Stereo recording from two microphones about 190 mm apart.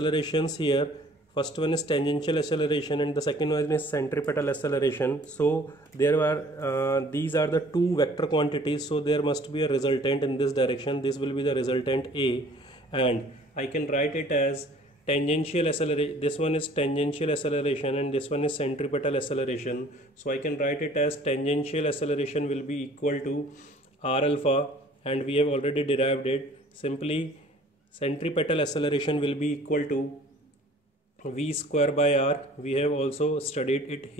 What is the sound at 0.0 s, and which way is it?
Speech, 25° left (ahead or behind).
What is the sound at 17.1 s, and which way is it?
Speech, 30° left (ahead or behind).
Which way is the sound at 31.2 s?
35° left (ahead or behind).